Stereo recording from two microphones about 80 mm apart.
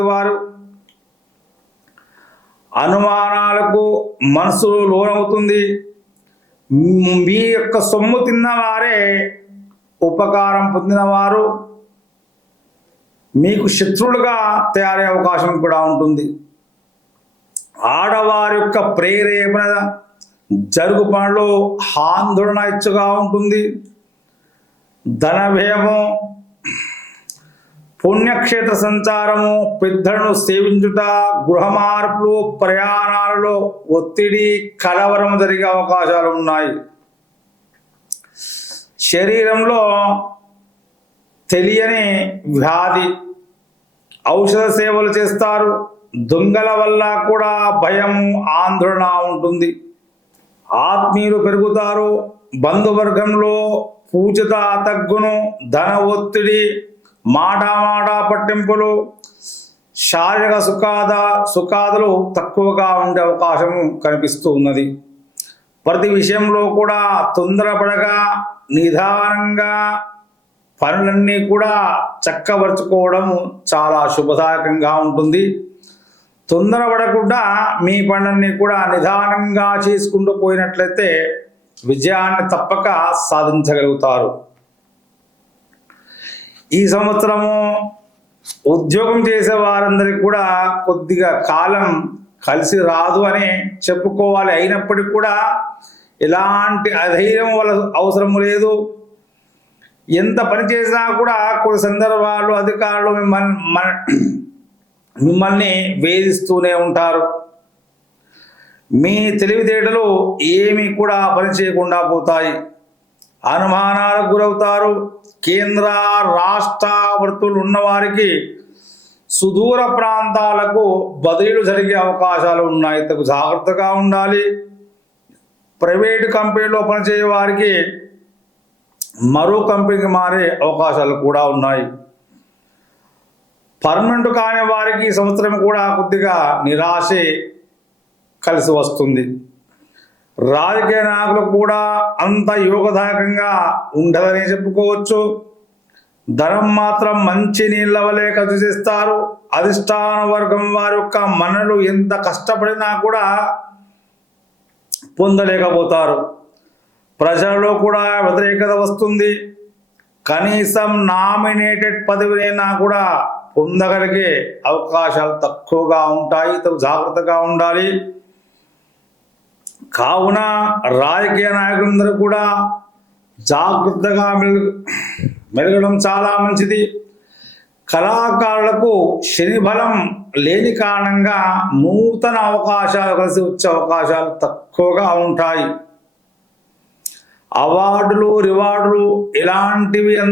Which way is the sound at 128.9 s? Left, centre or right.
Left.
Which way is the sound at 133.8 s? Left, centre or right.
Left.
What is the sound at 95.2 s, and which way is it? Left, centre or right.
A man's voice, left.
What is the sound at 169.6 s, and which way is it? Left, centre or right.
Speech, left.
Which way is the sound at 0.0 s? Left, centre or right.
Left.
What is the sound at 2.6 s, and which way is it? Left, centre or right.
Speech, left.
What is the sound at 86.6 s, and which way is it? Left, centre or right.
A man's voice, left.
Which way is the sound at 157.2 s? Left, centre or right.
Left.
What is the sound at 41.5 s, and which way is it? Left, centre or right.
A man's voice, left.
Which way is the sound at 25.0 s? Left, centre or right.
Left.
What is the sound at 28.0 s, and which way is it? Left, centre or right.
A man's voice, left.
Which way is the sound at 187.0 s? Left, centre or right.
Left.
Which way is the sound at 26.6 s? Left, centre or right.
Left.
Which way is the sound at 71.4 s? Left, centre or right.
Left.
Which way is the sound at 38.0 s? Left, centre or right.
Left.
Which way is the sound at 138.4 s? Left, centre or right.
Left.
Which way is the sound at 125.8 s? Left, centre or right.
Left.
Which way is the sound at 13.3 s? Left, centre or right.
Left.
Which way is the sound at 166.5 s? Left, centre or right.
Left.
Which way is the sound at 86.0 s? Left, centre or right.
Left.